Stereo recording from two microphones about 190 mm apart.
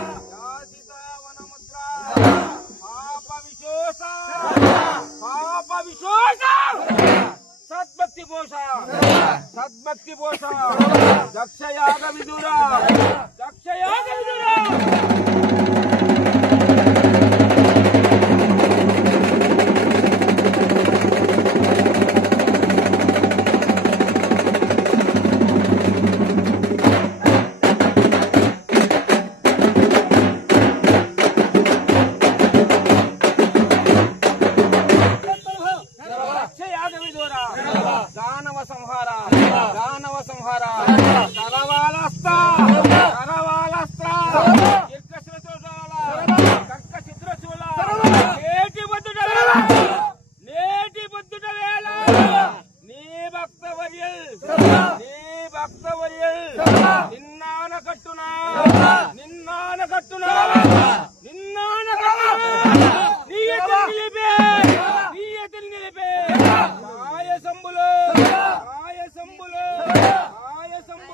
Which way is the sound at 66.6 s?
5° right (ahead or behind).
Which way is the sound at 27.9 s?
60° right (ahead or behind).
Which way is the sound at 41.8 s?
5° left (ahead or behind).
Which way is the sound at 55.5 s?
5° right (ahead or behind).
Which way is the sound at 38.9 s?
5° right (ahead or behind).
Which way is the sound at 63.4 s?
Centre (ahead or behind).